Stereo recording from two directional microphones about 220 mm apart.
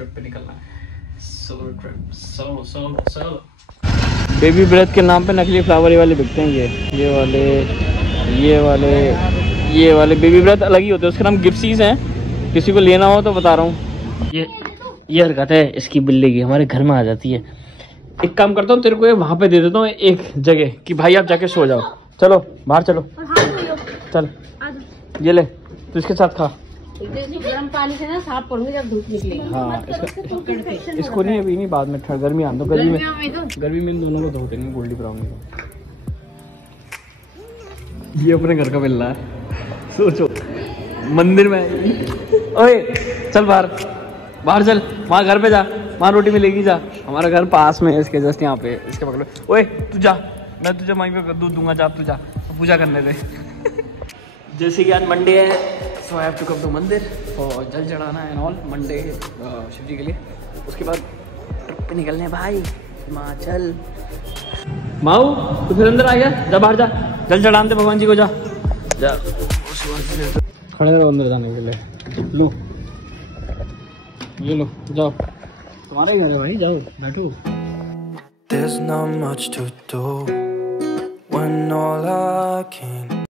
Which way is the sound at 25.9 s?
5° right (ahead or behind).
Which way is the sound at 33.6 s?
45° left (ahead or behind).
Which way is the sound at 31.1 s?
Centre (ahead or behind).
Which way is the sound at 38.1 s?
5° left (ahead or behind).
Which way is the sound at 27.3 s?
20° right (ahead or behind).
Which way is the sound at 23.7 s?
20° right (ahead or behind).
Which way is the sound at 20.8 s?
Centre (ahead or behind).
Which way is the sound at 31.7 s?
20° left (ahead or behind).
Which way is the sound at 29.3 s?
5° right (ahead or behind).